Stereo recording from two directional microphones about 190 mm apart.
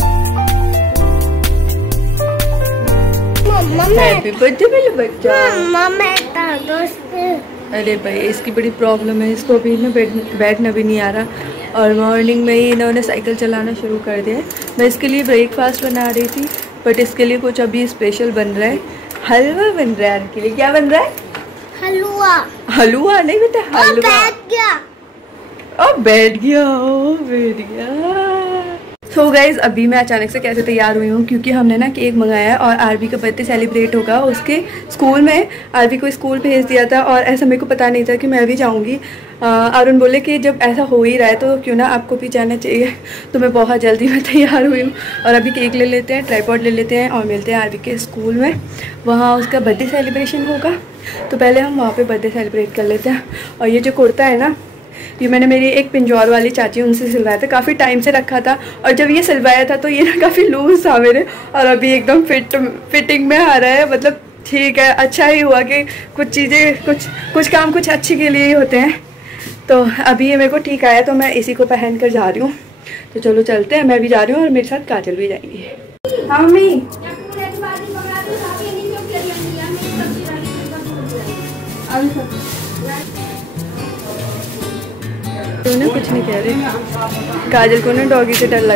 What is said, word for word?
Happy birthday मेरे बच्चा। मम्मा दोस्त। अरे भाई इसकी बड़ी प्रॉब्लम है, इसको अभी ना बैठना भी नहीं आ रहा और मॉर्निंग में ही इन्होंने साइकिल चलाना शुरू कर दिया। मैं इसके लिए ब्रेकफास्ट बना रही थी बट इसके लिए कुछ अभी स्पेशल बन रहा है, हलवा बन रहा है। इनके लिए क्या बन रहा है? हलवा। हलवा नहीं बेटा, हलवा। बैठ गया ओ बैठ गया ओ बैठ गया। सो so गाइज अभी मैं अचानक से कैसे तैयार हुई हूँ क्योंकि हमने ना केक मंगाया है और आरबी का बर्थडे सेलिब्रेट होगा उसके स्कूल में। आरबी को स्कूल भेज दिया था और ऐसा मेरे को पता नहीं था कि मैं भी जाऊँगी। अरुण बोले कि जब ऐसा हो ही रहा है तो क्यों ना आपको भी जाना चाहिए, तो मैं बहुत जल्दी में तैयार हुई हूँ और अभी केक ले लेते हैं, ट्राइपॉड ले लेते हैं और मिलते हैं आरबी के स्कूल में। वहाँ उसका बर्थडे सेलिब्रेशन होगा तो पहले हम वहाँ पर बर्थडे सेलिब्रेट कर लेते हैं। और ये जो कुर्ता है ना ये मैंने मेरी एक पिंजौर वाली चाची उनसे सिलवाया था, काफ़ी टाइम से रखा था और जब ये सिलवाया था तो ये ना काफ़ी लूज था मेरे और अभी एकदम फिट फिटिंग में आ रहा है। मतलब ठीक है, अच्छा ही हुआ कि कुछ चीज़ें कुछ कुछ काम कुछ अच्छे के लिए ही होते हैं। तो अभी ये मेरे को ठीक आया तो मैं इसी को पहन कर जा रही हूँ। तो चलो चलते हैं, मैं भी जा रही हूँ और मेरे साथ काजल भी जाएंगी। हाँ मम्मी तो ना कुछ नहीं कह रहे, काजल को ना डॉगी से डर लगा।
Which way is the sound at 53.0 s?
Centre (ahead or behind).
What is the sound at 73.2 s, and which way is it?
A woman's voice, centre (ahead or behind).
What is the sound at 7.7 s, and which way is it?
A woman's voice, 5° right (ahead or behind).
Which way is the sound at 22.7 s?
10° right (ahead or behind).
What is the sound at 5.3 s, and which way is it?
Speech, 5° left (ahead or behind).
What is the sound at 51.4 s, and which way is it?
A woman's voice, 5° right (ahead or behind).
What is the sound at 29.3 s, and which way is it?
A woman's voice, 5° right (ahead or behind).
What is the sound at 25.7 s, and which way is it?
Speech, 10° right (ahead or behind).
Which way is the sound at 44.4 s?
Centre (ahead or behind).